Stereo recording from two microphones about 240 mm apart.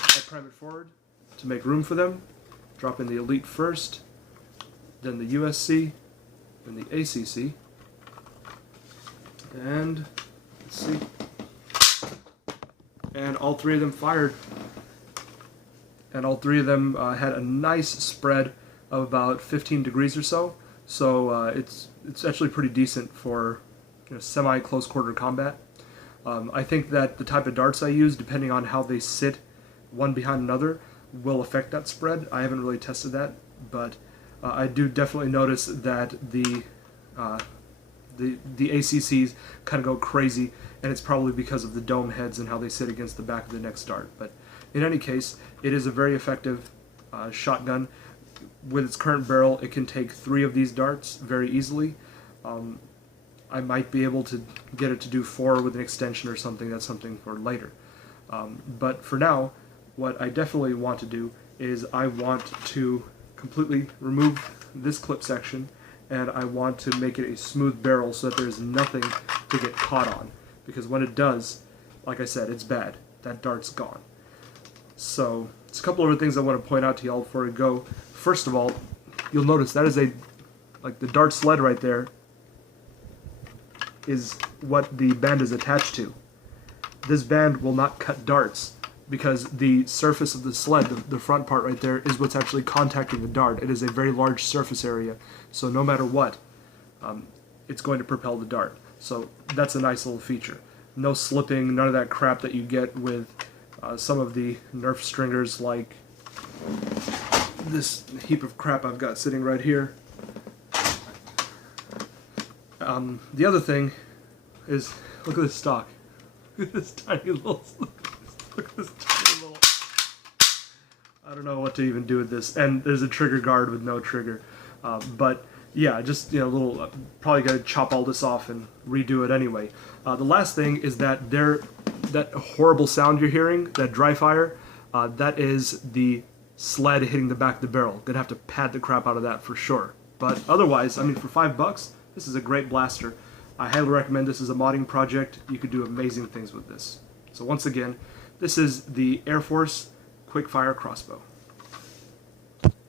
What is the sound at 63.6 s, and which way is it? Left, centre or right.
Speech, centre.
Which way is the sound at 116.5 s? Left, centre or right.
Centre.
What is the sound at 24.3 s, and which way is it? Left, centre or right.
Speech, centre.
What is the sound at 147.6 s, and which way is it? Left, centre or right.
Speech, centre.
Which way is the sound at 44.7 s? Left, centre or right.
Centre.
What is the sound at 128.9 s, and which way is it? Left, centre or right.
Speech, centre.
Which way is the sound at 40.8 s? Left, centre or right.
Centre.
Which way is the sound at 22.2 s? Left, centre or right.
Centre.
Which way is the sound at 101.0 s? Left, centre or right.
Centre.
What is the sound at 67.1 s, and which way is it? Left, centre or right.
Speech, centre.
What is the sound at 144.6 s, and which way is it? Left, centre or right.
Speech, centre.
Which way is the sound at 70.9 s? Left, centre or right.
Centre.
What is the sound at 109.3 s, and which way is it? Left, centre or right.
Speech, centre.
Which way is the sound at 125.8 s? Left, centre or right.
Centre.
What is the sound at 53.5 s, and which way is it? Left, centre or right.
Speech, centre.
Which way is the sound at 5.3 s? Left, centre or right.
Centre.